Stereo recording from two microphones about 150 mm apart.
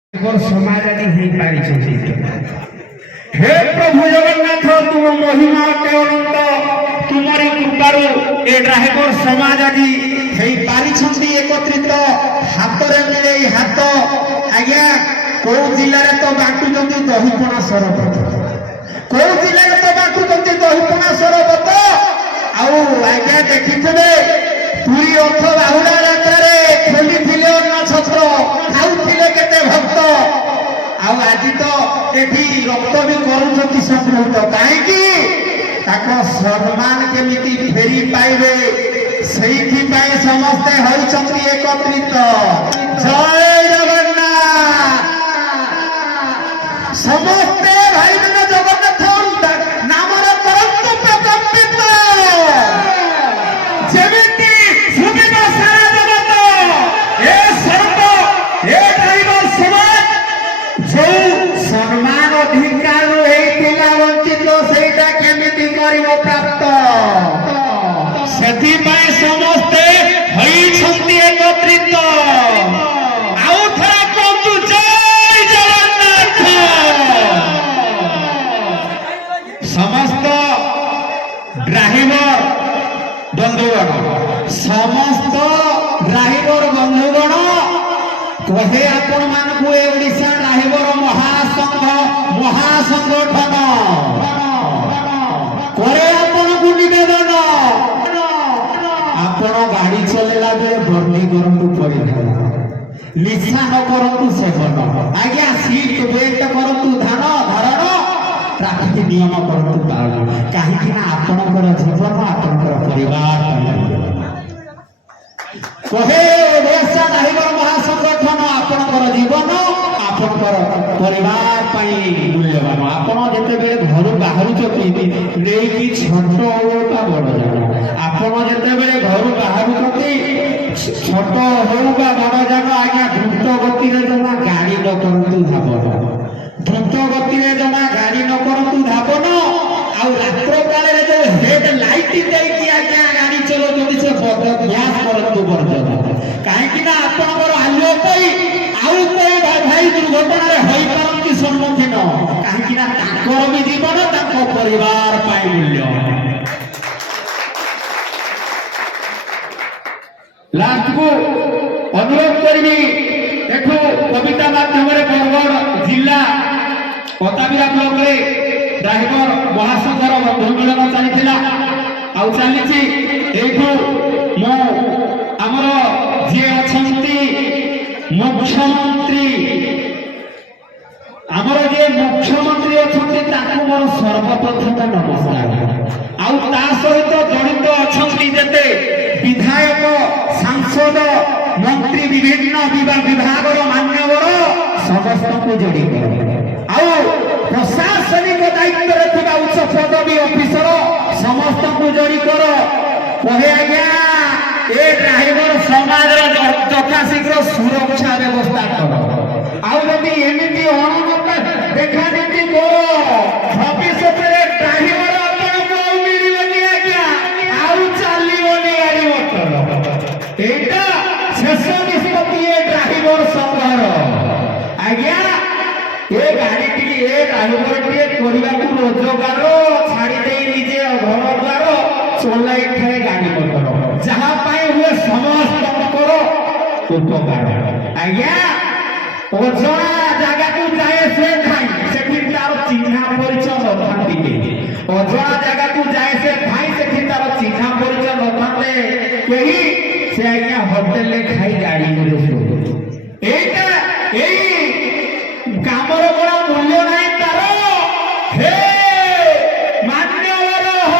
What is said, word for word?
समाधानी हो पारि हे प्रभु जगन्नाथ तुम महिमा अत्यंत तुमरी कृपारू ए ड्राइवर समाज आज हो पारि एकत्रित हाथ मिले हाथ आज्ञा कौ जिले तो बांटुंट दहीपणा सरबत कौ जिले तो बांटुंट दहीपणा सरबत आज्ञा देखिथे पुरी अर्थ बाहुड़ा यात्रा खोली अन्न छत्र खाऊले केते भक्त आज तो एठी रक्त भी करुछंती संपूर्ण कहीं सम्मान केमिति फेरी पाइबे सेठी पाए समस्ते होइछंती एकत्रित जय जगन्नाथ समस्ते भाई मैंने जगन्नाथ नाम करंतु प्रकंपित जेमिति सुबिना सारा जगत ए सर्व ए ड्राइवर समाज जो सम्मान अधिकार हेतिला वंचित सेटा केमिति करिवो प्राप्त सेति पाए समस्ते होइछंती एकत्रित आउ थरा कहतु जय जगन्नाथ समस्त ड्राइवर बंधुगण समस्त ड्राइवर बंधुगण कहे आपण मानकु ए ओडिशा ड्राइवर महासंघ महासंगठन करे आपनकु निवेदन आपण गाड़ी चलेला बेले बर्नी करंतु परिधान निशा न करंतु सेवन आज्ञा सीट बेल्ट करंतु धान धारण ट्रैफिक नियम करंतु पालन काहे ना आपनकर जीवन आपनकर परिवार कहे ओडिशा ड्राइवर महासंगठन आपनकर जीवन आपनकर परिवार पाई मूल्यवान आपण जते बेले घर बाहर चती लेकी छोट होता बड़ जान आपण जते बेले घर बाहर चती छोट होगा बड़ जान आज्ञा द्रुत गति रे जमा गाड़ी न करंतु धावन द्रुत गति रे जमा गाड़ी न करंतु धावन आ रात्र काले रे जो हेड लाइट देकी आज्ञा गाड़ी चलो जदी से प्रयास करंतु बर्जन काहे कि ना आपनकर आलो पई आउ कोई भाई दुर्घटना रे होई परंती सम्मुखीन काहे कि ना ताकर भी जीवन ताको परिवार पाई मूल्य लास्ट को अनुरोध करबी एठो कविता माध्यम रे बरगढ़ जिला पताबिरा ब्लॉक रे ड्राइवर महासंघर बंधु मिलन चलीथिला आउ चलीछि एठो मो हमर जे अछंती मुख्यमंत्री हमर जे मुख्यमंत्री अछंती ताकू मोर सर्वप्रथम नमस्कार आउ ता सहित जड़ित अछंती जेते विधायक सांसद मंत्री विभिन्न विभाग मान्यवर समस्त को जोड़ी आउ प्रशासनिक दायित्व रे थिबा उच्च पदवी ऑफिसर समस्त को जोड़ी कर कहे आज्ञा ए ड्राइवर समाज यथा शीघ्र सुरक्षा व्यवस्था कर आउ जदि एमिति अनुमत देखा नीति करो भविष्य रे ड्राइवर अपन को मिलबनी आज्ञा आउ चलिबनी गाड़ी मोटर एटा शेष निष्पत्ति ए ड्राइवर संघर आज्ञा ए गाड़ी टी ए ड्राइवर टी करबा को रोजगार छाड़ी देई निजे घर द्वार चलाई थे गाड़ी मोटर जहां पाए हुए समस्त करो उपकार आज्ञा ओजोना जगह को जाए से खाई सेठी तार चिन्हा परिचय नथांती के ओजोना जगह को जाए से खाई सेठी तार चिन्हा परिचय नथांते केही से आज्ञा होटल ले खाई गाड़ी में सो एटा एई कामर बड़ा मूल्य नहीं तारो हे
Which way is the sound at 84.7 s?
40° right (ahead or behind).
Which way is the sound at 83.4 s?
40° right (ahead or behind).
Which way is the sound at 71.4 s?
45° right (ahead or behind).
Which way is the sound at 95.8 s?
40° right (ahead or behind).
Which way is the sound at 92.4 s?
40° right (ahead or behind).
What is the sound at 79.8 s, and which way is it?
Music, 40° right (ahead or behind).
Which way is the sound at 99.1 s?
40° right (ahead or behind).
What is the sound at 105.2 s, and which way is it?
A man's voice, 40° right (ahead or behind).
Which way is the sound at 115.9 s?
40° right (ahead or behind).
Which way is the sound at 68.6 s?
45° right (ahead or behind).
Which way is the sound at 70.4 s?
45° right (ahead or behind).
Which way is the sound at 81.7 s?
40° right (ahead or behind).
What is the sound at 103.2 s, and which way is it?
A man's voice, 35° right (ahead or behind).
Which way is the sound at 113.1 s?
40° right (ahead or behind).